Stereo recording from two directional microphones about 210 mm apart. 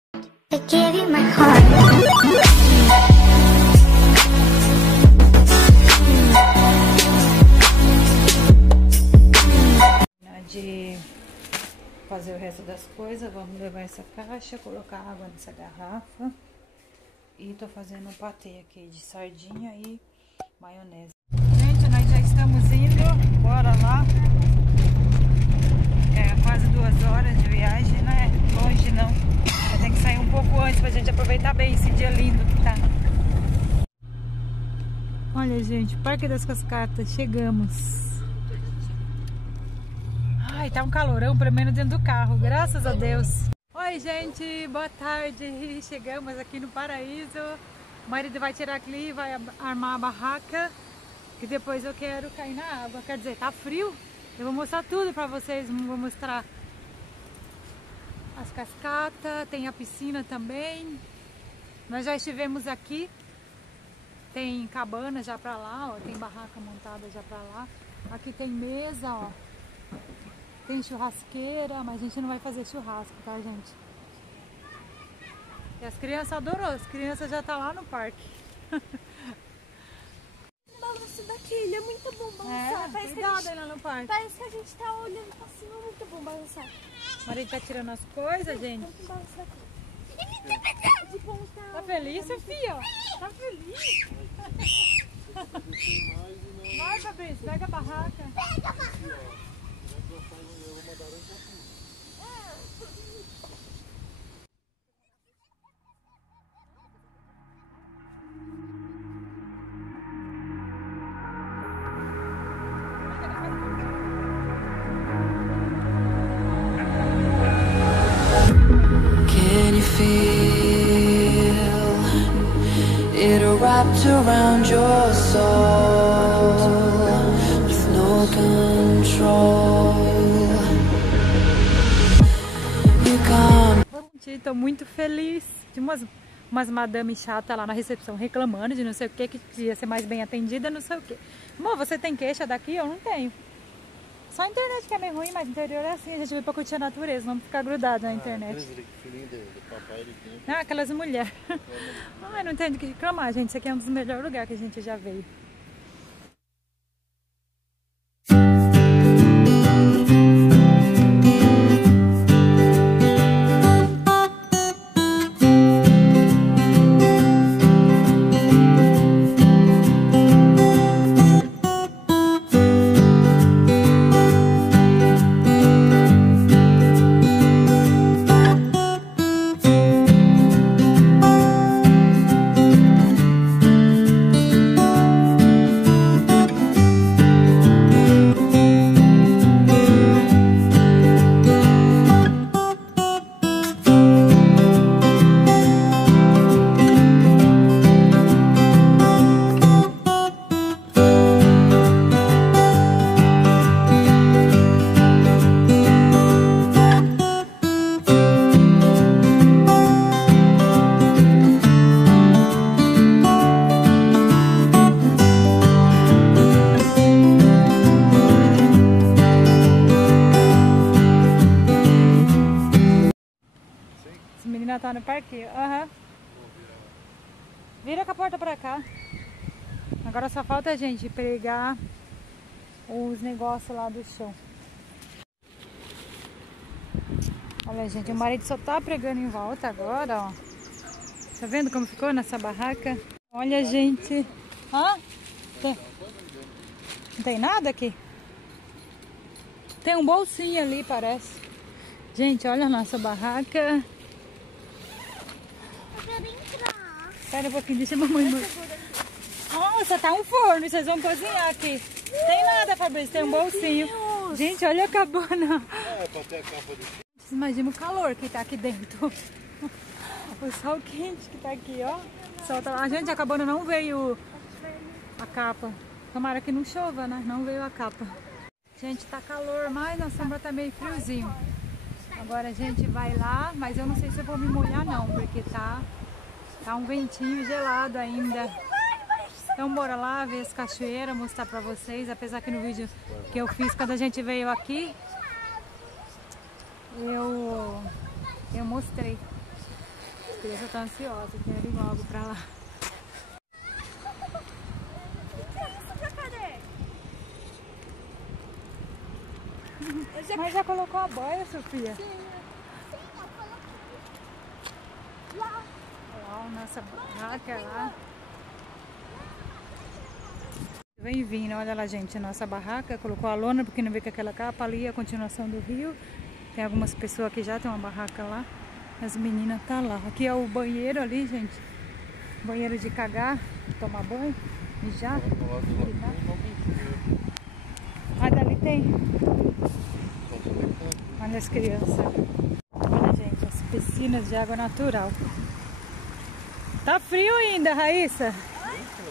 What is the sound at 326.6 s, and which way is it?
Speech, centre (ahead or behind).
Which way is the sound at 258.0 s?
Centre (ahead or behind).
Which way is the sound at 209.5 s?
Centre (ahead or behind).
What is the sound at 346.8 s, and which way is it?
Speech, 25° right (ahead or behind).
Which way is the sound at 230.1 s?
5° left (ahead or behind).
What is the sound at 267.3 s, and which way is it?
Speech, 5° right (ahead or behind).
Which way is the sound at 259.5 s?
20° right (ahead or behind).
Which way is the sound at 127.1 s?
Centre (ahead or behind).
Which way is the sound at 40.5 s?
Centre (ahead or behind).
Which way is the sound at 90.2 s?
40° left (ahead or behind).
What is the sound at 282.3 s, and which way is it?
Speech, centre (ahead or behind).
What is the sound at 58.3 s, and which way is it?
Speech, centre (ahead or behind).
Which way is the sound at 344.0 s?
30° right (ahead or behind).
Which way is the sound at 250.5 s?
15° left (ahead or behind).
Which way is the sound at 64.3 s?
5° right (ahead or behind).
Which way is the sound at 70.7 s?
20° right (ahead or behind).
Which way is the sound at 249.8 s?
25° left (ahead or behind).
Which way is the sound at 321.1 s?
Centre (ahead or behind).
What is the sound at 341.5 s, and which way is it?
Speech, 10° right (ahead or behind).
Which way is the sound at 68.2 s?
20° right (ahead or behind).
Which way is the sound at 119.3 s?
Centre (ahead or behind).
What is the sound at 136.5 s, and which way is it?
Speech, 5° right (ahead or behind).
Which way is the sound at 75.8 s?
5° right (ahead or behind).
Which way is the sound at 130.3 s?
Centre (ahead or behind).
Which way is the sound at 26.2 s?
5° right (ahead or behind).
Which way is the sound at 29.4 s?
45° right (ahead or behind).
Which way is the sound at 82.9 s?
10° left (ahead or behind).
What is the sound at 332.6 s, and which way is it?
Speech, 10° right (ahead or behind).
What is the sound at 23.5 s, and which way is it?
Vehicle, 10° right (ahead or behind).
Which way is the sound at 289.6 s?
Centre (ahead or behind).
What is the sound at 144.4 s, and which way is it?
Speech, 15° right (ahead or behind).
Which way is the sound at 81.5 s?
40° left (ahead or behind).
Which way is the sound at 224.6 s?
5° right (ahead or behind).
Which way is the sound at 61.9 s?
Centre (ahead or behind).